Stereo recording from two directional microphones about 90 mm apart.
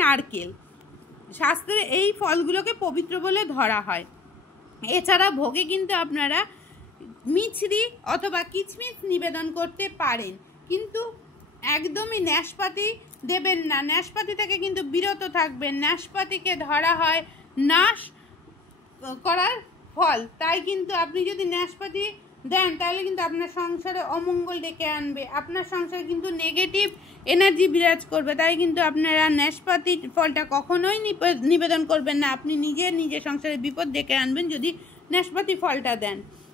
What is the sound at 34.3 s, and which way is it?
A woman's voice, 15° left (ahead or behind).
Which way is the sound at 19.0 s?
25° left (ahead or behind).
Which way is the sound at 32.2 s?
15° left (ahead or behind).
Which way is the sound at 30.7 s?
20° left (ahead or behind).